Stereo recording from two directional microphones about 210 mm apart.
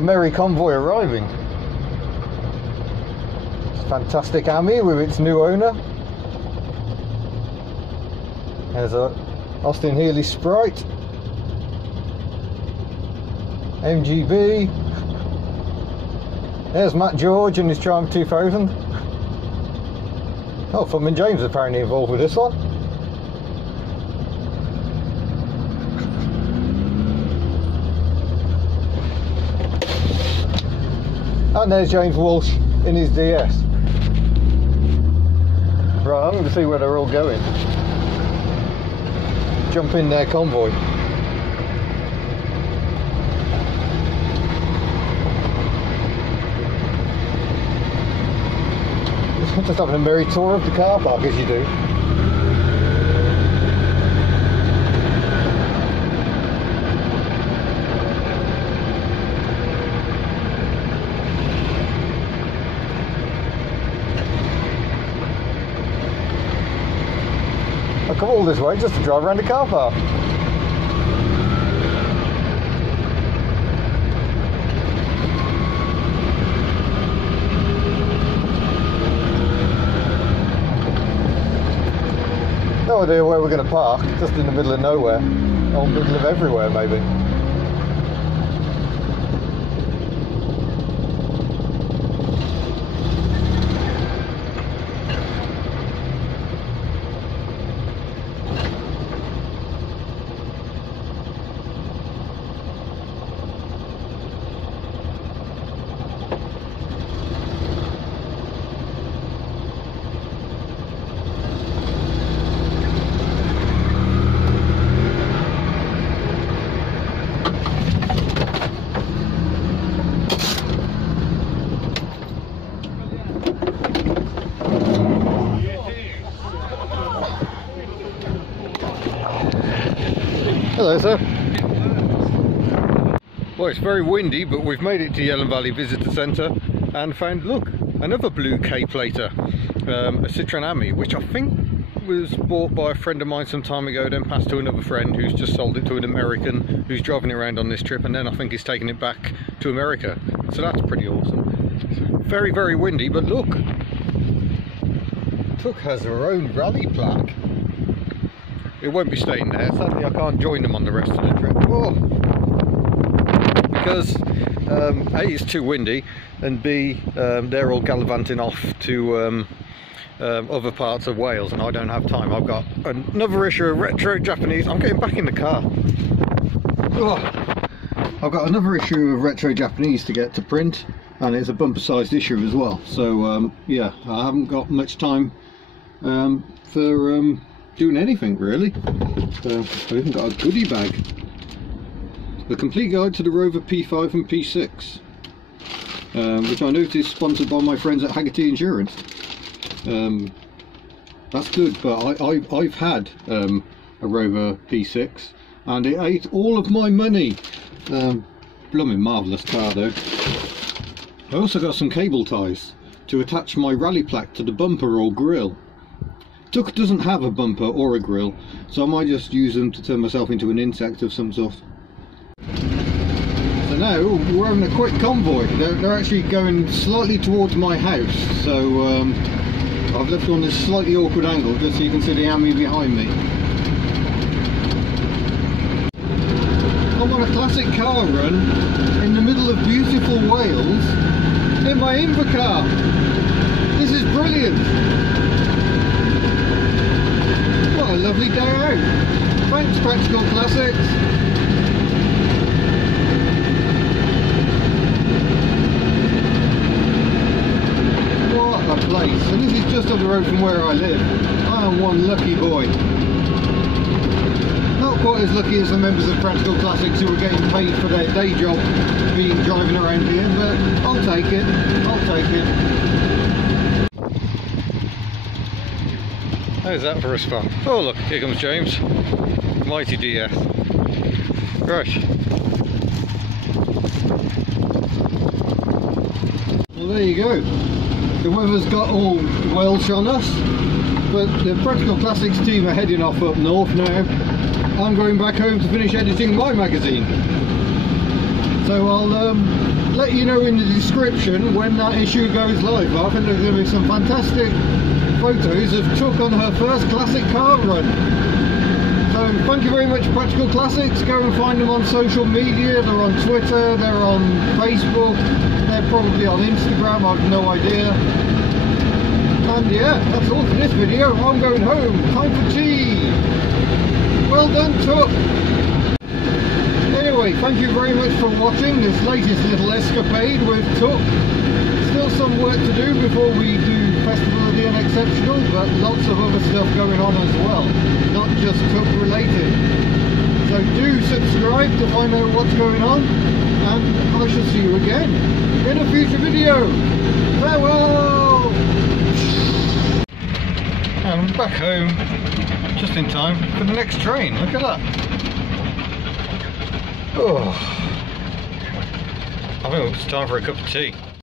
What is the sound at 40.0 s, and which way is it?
Speech, 20° right (ahead or behind).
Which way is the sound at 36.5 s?
15° left (ahead or behind).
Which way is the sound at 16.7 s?
15° right (ahead or behind).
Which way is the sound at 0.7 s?
10° left (ahead or behind).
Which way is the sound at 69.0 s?
15° right (ahead or behind).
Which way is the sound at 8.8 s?
10° right (ahead or behind).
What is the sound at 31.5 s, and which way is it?
Speech, 15° right (ahead or behind).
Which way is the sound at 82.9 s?
20° right (ahead or behind).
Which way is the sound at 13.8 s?
15° right (ahead or behind).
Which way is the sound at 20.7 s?
10° right (ahead or behind).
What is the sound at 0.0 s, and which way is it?
Speech, 10° right (ahead or behind).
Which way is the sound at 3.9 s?
15° right (ahead or behind).